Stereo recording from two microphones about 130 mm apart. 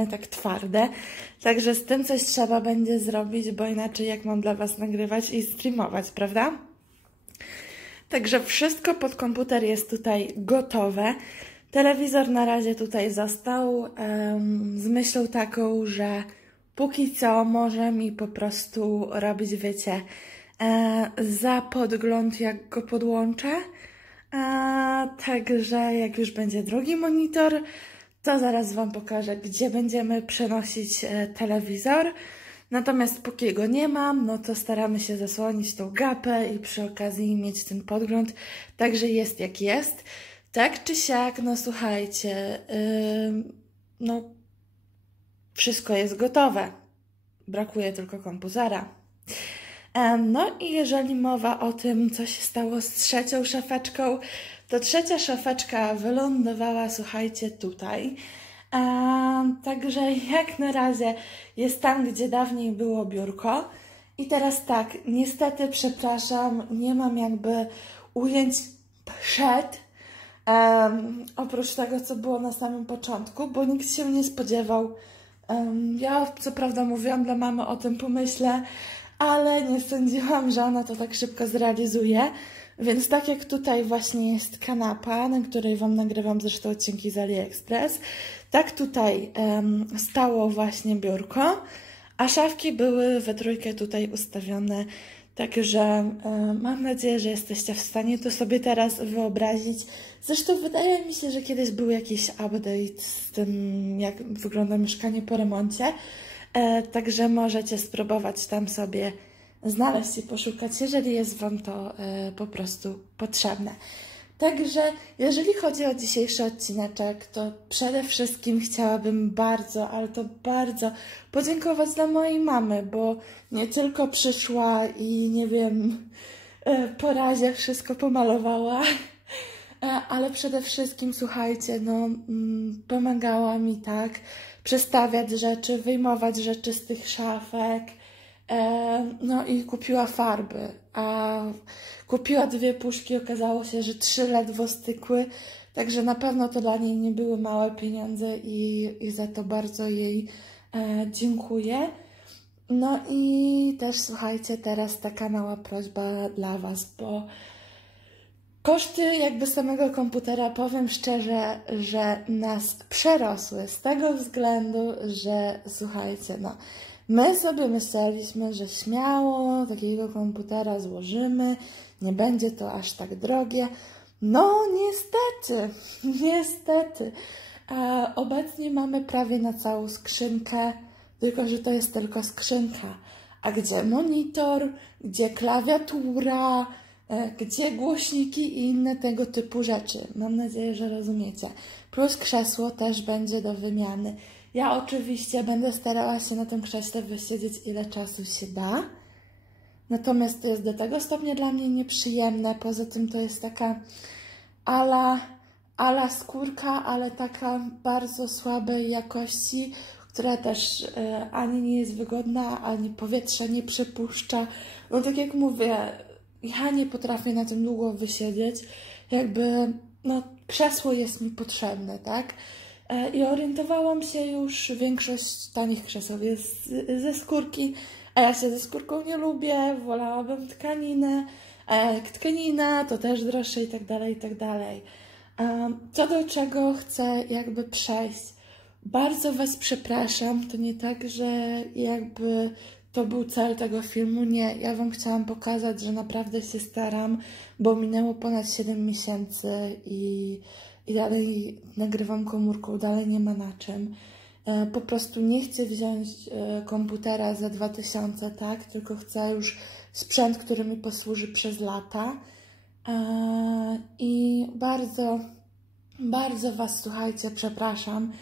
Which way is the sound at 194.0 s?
55° right (ahead or behind).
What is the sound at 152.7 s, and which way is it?
Speech, 35° right (ahead or behind).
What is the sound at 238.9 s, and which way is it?
A woman's voice, 45° right (ahead or behind).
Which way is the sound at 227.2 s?
40° right (ahead or behind).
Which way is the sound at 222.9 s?
55° right (ahead or behind).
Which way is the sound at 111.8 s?
20° right (ahead or behind).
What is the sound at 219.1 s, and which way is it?
A woman's voice, 40° right (ahead or behind).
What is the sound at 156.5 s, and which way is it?
Speech, 40° right (ahead or behind).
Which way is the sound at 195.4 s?
35° right (ahead or behind).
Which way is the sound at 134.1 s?
25° right (ahead or behind).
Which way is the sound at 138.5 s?
55° right (ahead or behind).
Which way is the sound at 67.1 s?
20° right (ahead or behind).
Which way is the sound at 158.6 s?
50° right (ahead or behind).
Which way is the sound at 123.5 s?
35° right (ahead or behind).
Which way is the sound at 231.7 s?
45° right (ahead or behind).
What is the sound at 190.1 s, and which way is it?
Speech, 50° right (ahead or behind).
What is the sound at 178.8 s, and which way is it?
Speech, 30° right (ahead or behind).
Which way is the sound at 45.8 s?
5° right (ahead or behind).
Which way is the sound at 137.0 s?
45° right (ahead or behind).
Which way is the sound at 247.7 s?
35° right (ahead or behind).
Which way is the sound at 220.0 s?
50° right (ahead or behind).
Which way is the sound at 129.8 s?
35° right (ahead or behind).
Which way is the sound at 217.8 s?
45° right (ahead or behind).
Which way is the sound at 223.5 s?
55° right (ahead or behind).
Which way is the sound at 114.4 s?
35° right (ahead or behind).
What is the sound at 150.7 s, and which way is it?
Speech, 45° right (ahead or behind).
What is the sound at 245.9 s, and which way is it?
Speech, 35° right (ahead or behind).